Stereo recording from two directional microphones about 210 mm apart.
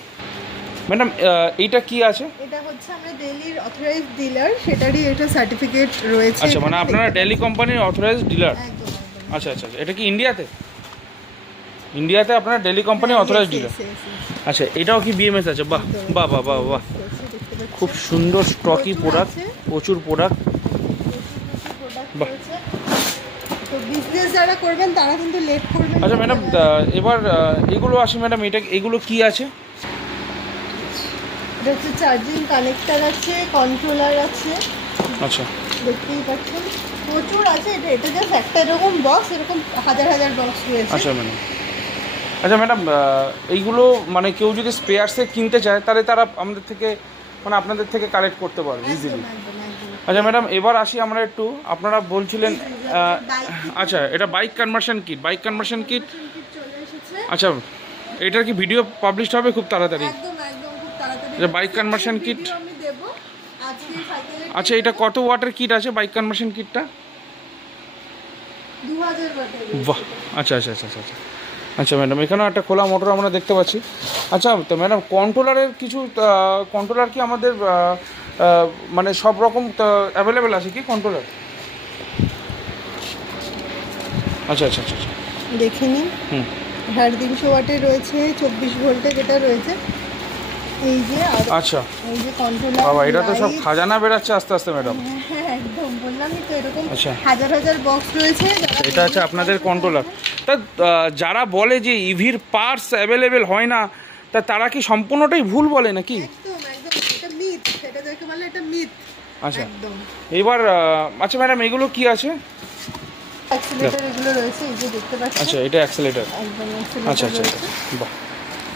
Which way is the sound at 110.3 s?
10° left (ahead or behind).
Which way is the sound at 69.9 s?
5° left (ahead or behind).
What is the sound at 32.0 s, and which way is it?
Speech, 40° left (ahead or behind).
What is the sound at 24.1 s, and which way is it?
A woman's voice, 50° left (ahead or behind).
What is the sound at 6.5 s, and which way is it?
Speech, centre (ahead or behind).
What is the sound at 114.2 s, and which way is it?
Speech, 15° right (ahead or behind).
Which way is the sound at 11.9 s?
5° left (ahead or behind).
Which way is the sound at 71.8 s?
10° left (ahead or behind).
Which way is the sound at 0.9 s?
5° left (ahead or behind).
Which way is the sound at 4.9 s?
55° left (ahead or behind).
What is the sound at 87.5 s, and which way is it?
Speech, 50° left (ahead or behind).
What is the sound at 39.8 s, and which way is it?
A woman's voice, 45° left (ahead or behind).